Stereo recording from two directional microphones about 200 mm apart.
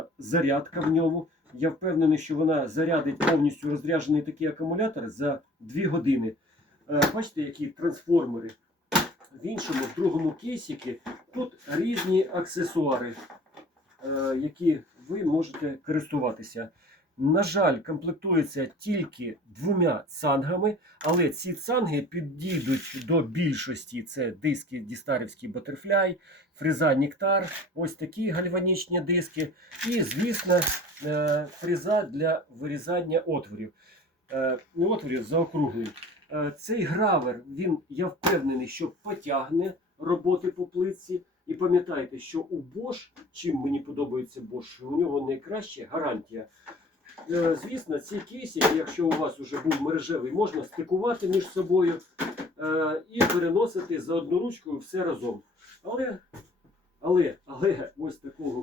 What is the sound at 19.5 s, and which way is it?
Speech, 55° right (ahead or behind).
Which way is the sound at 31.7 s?
50° right (ahead or behind).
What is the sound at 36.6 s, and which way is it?
Speech, 55° right (ahead or behind).